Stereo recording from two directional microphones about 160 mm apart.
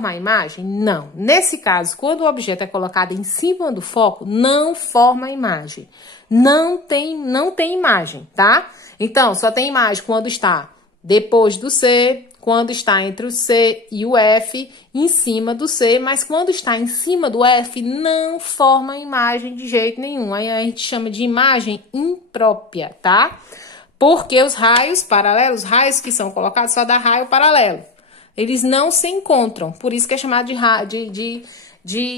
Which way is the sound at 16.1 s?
25° left (ahead or behind).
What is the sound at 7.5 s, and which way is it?
Speech, 10° left (ahead or behind).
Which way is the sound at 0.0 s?
20° left (ahead or behind).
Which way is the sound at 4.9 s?
20° left (ahead or behind).